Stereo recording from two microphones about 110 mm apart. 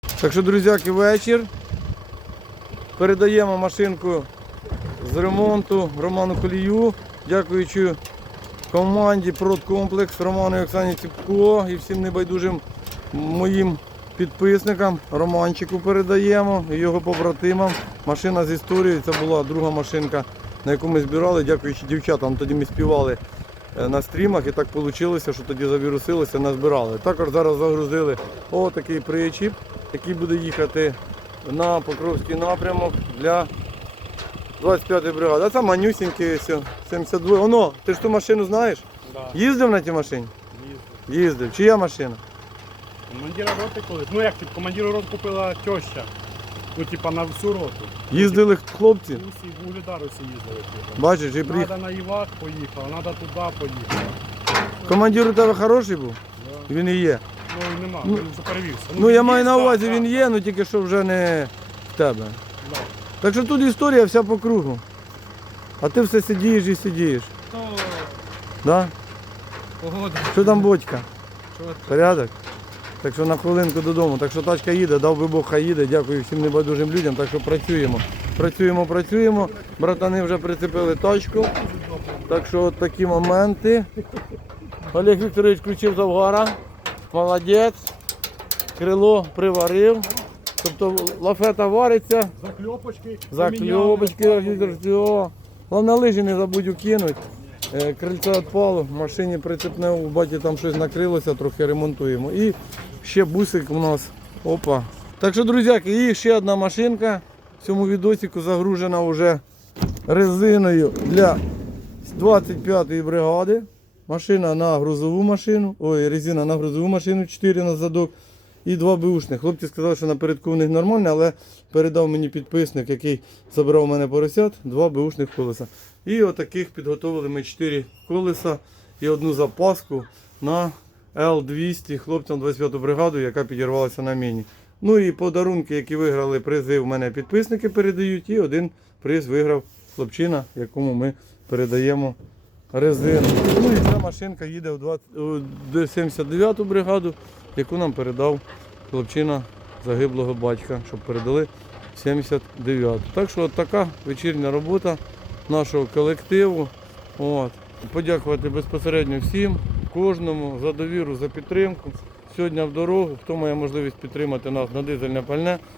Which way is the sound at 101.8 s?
30° left (ahead or behind).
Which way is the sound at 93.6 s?
20° left (ahead or behind).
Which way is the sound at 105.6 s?
15° left (ahead or behind).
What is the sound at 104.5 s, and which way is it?
Speech, 10° left (ahead or behind).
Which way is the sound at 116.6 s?
40° left (ahead or behind).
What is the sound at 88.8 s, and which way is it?
Speech, 5° left (ahead or behind).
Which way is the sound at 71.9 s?
15° left (ahead or behind).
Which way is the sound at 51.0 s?
Centre (ahead or behind).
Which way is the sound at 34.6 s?
15° right (ahead or behind).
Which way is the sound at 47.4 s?
45° right (ahead or behind).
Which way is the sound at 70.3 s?
20° left (ahead or behind).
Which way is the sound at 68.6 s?
15° left (ahead or behind).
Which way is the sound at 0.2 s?
Centre (ahead or behind).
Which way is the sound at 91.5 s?
20° left (ahead or behind).